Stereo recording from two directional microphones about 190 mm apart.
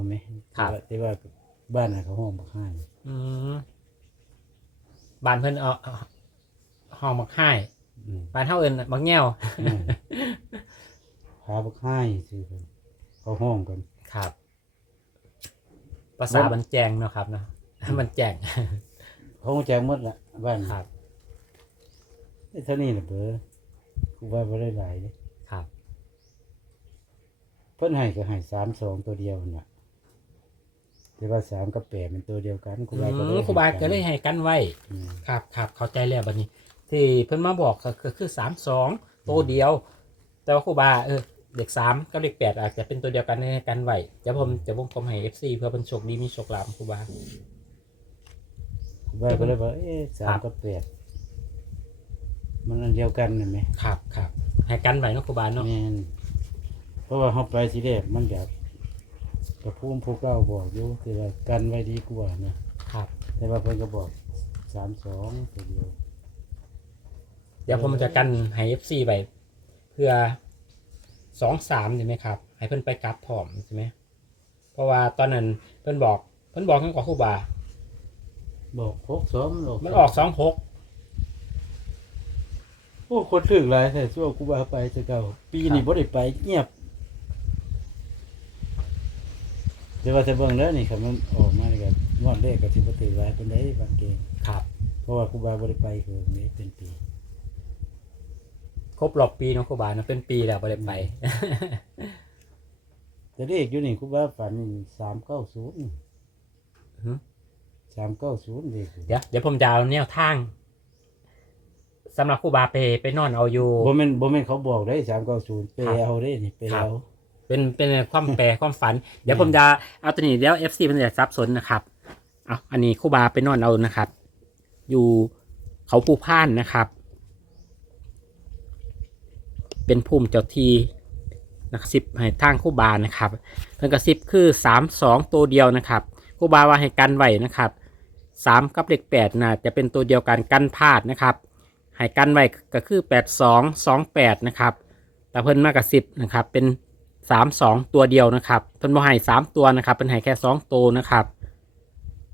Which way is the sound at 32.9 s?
20° left (ahead or behind).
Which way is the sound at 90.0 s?
40° right (ahead or behind).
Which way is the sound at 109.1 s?
25° left (ahead or behind).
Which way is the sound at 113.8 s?
35° right (ahead or behind).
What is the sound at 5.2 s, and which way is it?
Speech, 25° left (ahead or behind).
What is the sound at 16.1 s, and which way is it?
A man's voice, 20° left (ahead or behind).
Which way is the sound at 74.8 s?
25° left (ahead or behind).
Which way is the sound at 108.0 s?
35° right (ahead or behind).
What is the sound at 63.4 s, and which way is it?
Speech, 35° right (ahead or behind).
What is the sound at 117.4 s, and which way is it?
A man's voice, 20° left (ahead or behind).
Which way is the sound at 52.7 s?
35° right (ahead or behind).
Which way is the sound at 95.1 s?
40° right (ahead or behind).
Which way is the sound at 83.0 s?
30° right (ahead or behind).